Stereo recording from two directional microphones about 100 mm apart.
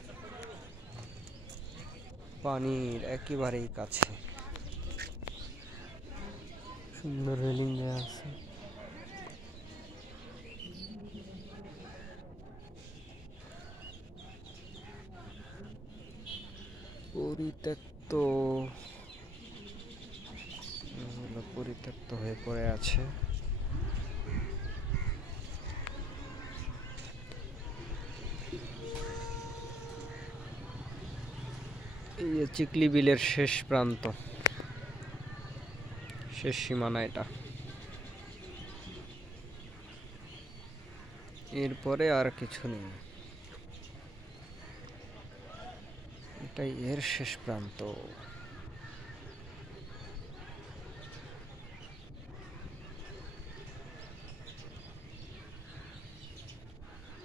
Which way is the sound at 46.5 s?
Centre (ahead or behind).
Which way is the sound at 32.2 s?
5° left (ahead or behind).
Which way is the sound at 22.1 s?
5° left (ahead or behind).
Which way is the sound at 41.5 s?
5° left (ahead or behind).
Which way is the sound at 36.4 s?
Centre (ahead or behind).